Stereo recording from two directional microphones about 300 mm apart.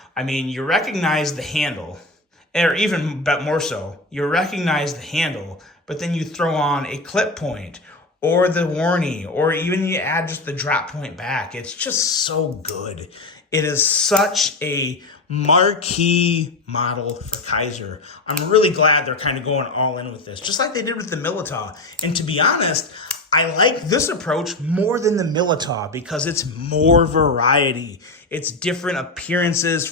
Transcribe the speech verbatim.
I mean, you recognize the handle, or even but more so, you recognize the handle, but then you throw on a clip point or the warning, or even you add just the drop point back. It's just so good. It is such a marquee model for Kizer. I'm really glad they're kind of going all in with this, just like they did with the Militaw. And to be honest, I like this approach more than the Militaw because it's more variety. It's different appearances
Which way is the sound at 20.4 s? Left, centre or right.
Centre.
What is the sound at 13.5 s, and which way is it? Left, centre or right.
Speech, centre.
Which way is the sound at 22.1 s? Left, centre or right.
Centre.